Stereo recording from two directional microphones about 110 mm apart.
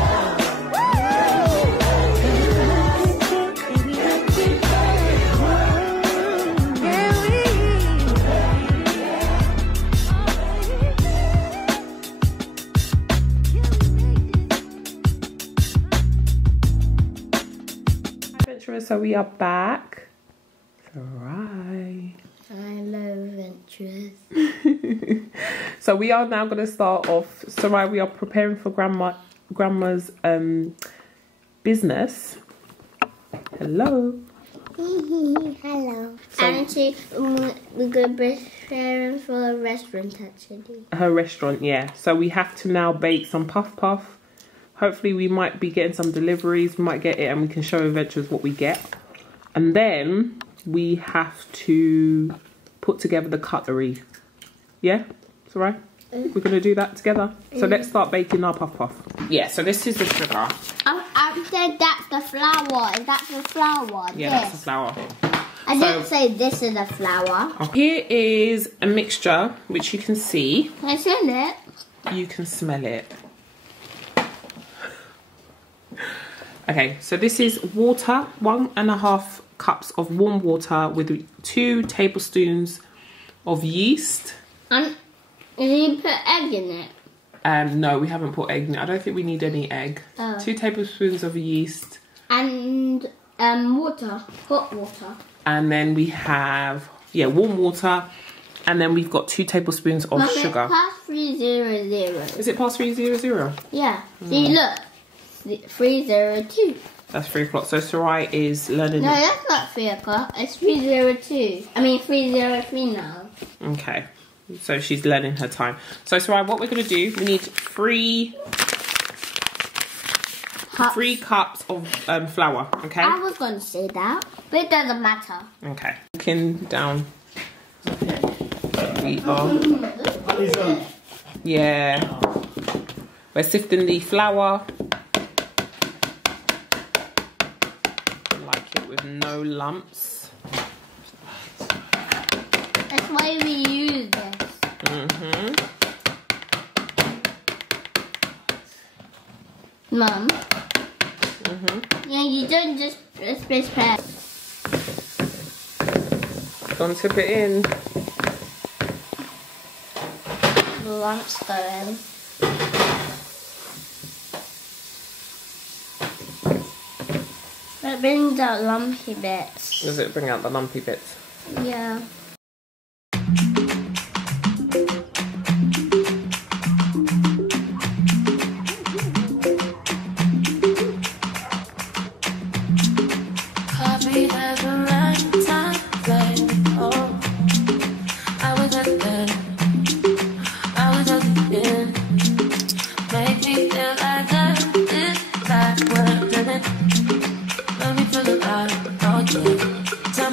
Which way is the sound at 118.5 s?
5° right (ahead or behind).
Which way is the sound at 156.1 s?
25° right (ahead or behind).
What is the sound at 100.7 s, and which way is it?
A woman's voice, 45° left (ahead or behind).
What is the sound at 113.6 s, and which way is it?
Speech, centre (ahead or behind).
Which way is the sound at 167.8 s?
5° left (ahead or behind).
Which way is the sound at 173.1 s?
Centre (ahead or behind).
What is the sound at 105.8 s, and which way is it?
A woman's voice, 45° left (ahead or behind).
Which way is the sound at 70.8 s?
50° left (ahead or behind).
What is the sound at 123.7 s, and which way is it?
A woman's voice, 40° left (ahead or behind).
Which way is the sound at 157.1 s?
5° left (ahead or behind).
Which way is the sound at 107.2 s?
Centre (ahead or behind).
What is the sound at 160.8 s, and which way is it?
Speech, 5° left (ahead or behind).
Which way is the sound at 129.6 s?
5° right (ahead or behind).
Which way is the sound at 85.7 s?
50° left (ahead or behind).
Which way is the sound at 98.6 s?
20° right (ahead or behind).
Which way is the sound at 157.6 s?
15° right (ahead or behind).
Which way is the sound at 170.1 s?
30° left (ahead or behind).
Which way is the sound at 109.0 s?
45° left (ahead or behind).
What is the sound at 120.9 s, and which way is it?
Speech, centre (ahead or behind).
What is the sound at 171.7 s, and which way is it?
Speech, 10° left (ahead or behind).